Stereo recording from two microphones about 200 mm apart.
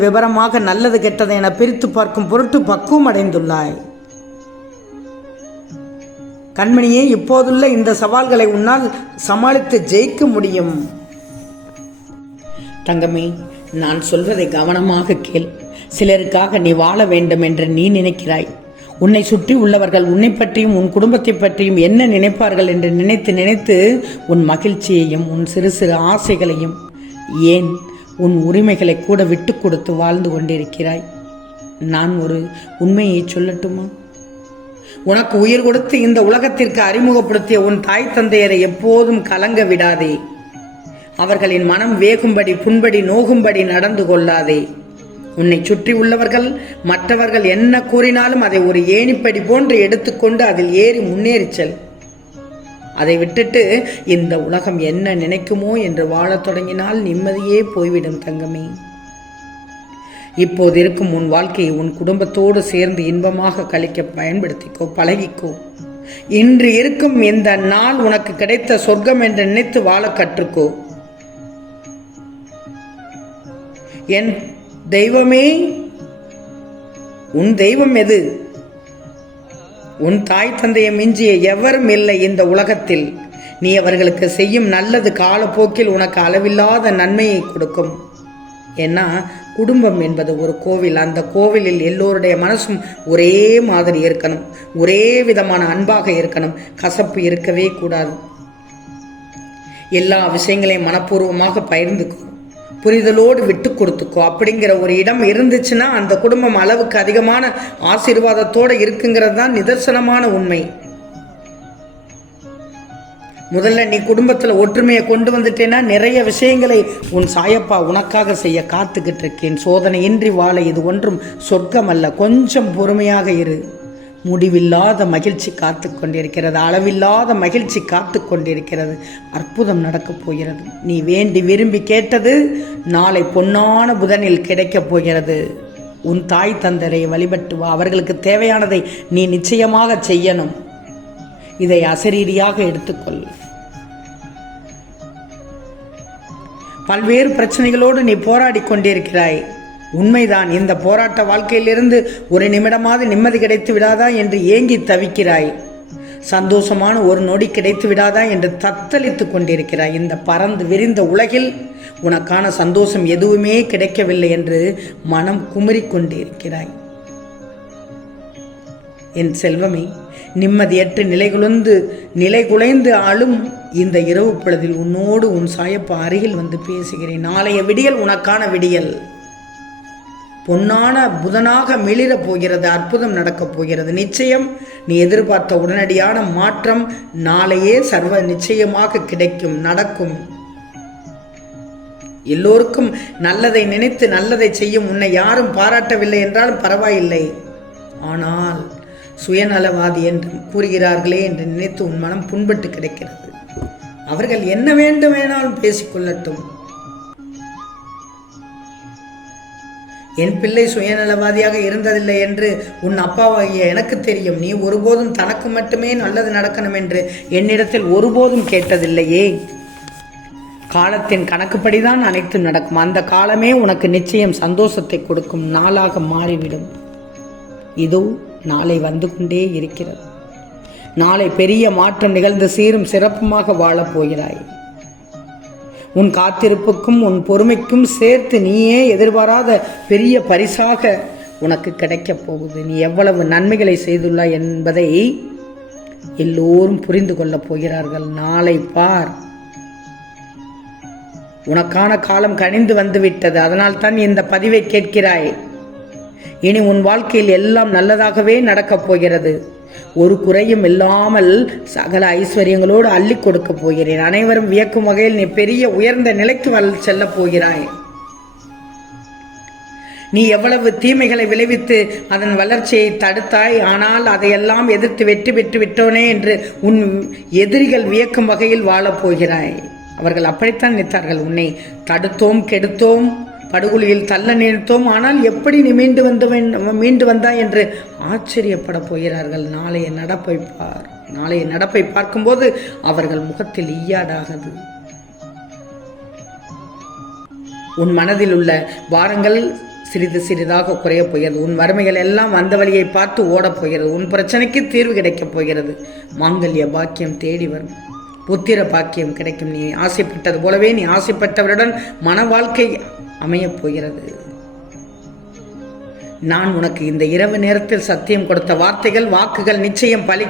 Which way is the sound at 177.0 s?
45° left (ahead or behind).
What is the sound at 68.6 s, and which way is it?
Speech, 45° left (ahead or behind).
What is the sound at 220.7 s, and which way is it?
A woman's voice, 50° left (ahead or behind).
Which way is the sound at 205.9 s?
55° left (ahead or behind).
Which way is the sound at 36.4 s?
35° left (ahead or behind).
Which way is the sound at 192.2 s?
55° left (ahead or behind).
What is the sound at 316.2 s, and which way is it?
A man's voice, 55° left (ahead or behind).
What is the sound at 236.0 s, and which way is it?
A woman's voice, 45° left (ahead or behind).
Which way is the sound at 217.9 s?
35° left (ahead or behind).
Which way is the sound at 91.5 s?
50° left (ahead or behind).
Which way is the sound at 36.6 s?
55° left (ahead or behind).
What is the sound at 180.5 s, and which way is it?
A man's voice, 55° left (ahead or behind).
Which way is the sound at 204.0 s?
55° left (ahead or behind).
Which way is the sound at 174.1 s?
50° left (ahead or behind).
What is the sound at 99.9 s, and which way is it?
Speech, 55° left (ahead or behind).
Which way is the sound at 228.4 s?
40° left (ahead or behind).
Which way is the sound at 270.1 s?
50° left (ahead or behind).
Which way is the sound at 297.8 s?
50° left (ahead or behind).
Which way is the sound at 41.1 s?
45° left (ahead or behind).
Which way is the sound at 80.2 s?
50° left (ahead or behind).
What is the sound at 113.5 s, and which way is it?
Speech, 55° left (ahead or behind).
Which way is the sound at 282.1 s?
50° left (ahead or behind).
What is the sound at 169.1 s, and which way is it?
A man's voice, 50° left (ahead or behind).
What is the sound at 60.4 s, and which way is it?
A man's voice, 45° left (ahead or behind).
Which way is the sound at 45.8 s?
45° left (ahead or behind).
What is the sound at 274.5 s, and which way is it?
A man's voice, 50° left (ahead or behind).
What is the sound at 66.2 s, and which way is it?
A man's voice, 45° left (ahead or behind).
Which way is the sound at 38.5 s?
45° left (ahead or behind).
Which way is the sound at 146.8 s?
40° left (ahead or behind).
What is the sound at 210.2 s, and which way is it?
Speech, 55° left (ahead or behind).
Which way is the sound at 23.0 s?
30° left (ahead or behind).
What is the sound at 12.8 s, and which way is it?
Speech, 35° left (ahead or behind).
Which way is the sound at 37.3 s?
70° left (ahead or behind).